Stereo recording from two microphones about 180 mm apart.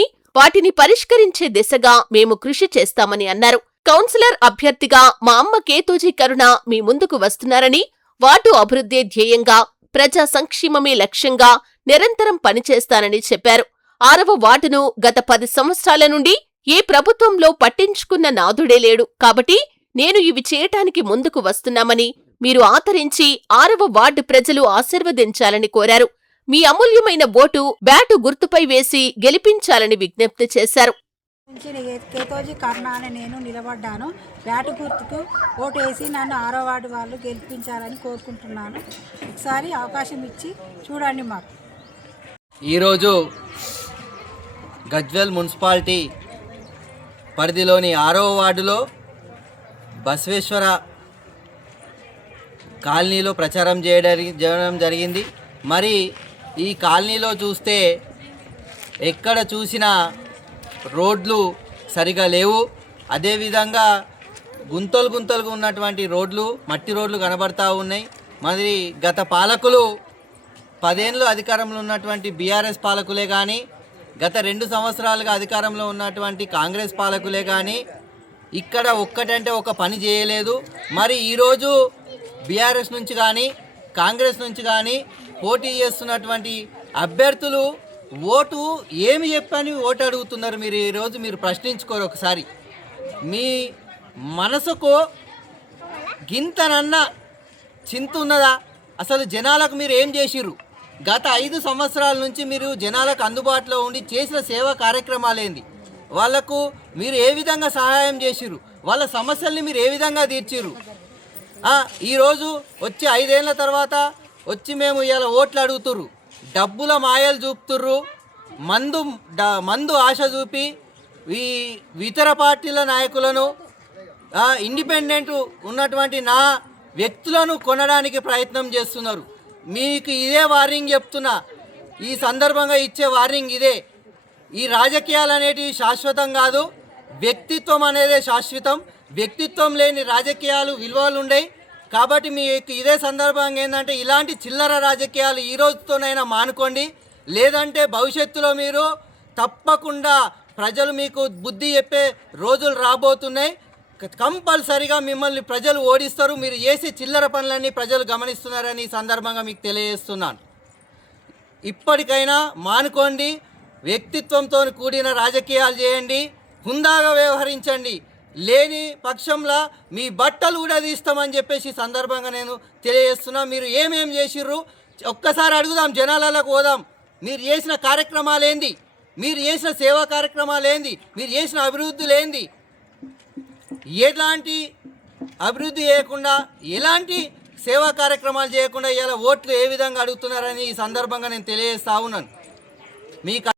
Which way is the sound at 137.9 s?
30° right (ahead or behind).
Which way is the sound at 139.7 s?
30° right (ahead or behind).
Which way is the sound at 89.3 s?
35° right (ahead or behind).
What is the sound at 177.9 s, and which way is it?
A man's voice, 30° right (ahead or behind).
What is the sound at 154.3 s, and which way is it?
Speech, 30° right (ahead or behind).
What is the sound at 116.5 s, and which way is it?
Speech, 30° right (ahead or behind).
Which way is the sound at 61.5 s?
30° right (ahead or behind).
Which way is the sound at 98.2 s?
30° right (ahead or behind).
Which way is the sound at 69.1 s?
30° right (ahead or behind).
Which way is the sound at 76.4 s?
30° right (ahead or behind).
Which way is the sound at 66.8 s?
30° right (ahead or behind).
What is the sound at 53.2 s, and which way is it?
Speech, 30° right (ahead or behind).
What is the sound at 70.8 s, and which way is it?
Speech, 30° right (ahead or behind).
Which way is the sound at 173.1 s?
30° right (ahead or behind).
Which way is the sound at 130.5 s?
30° right (ahead or behind).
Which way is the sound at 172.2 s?
35° right (ahead or behind).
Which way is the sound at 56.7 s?
30° right (ahead or behind).